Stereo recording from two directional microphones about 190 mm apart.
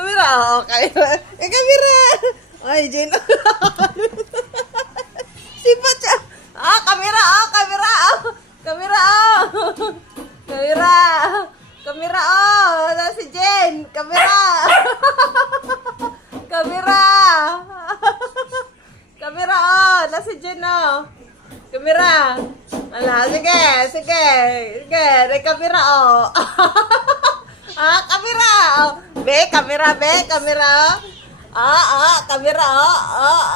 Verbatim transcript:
Kamera, okay. Eh, kamera! Ay, Jen. Sipat siya. Ah, kamera, ah, kamera, ah. Kamera, ah. Kamera. Kamera, ah. Wala si Jen. Kamera. Kamera. Kamera, ah. Wala si Jen, ah. Kamera. Wala, sige, sige. Sige, may kamera, oh. Ah, kamera. Be, kamera, be, kamera. Ah, ah, kamera, ah, ah.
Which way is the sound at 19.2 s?
25° left (ahead or behind).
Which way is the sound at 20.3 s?
30° left (ahead or behind).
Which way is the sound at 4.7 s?
35° left (ahead or behind).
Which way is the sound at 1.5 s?
35° left (ahead or behind).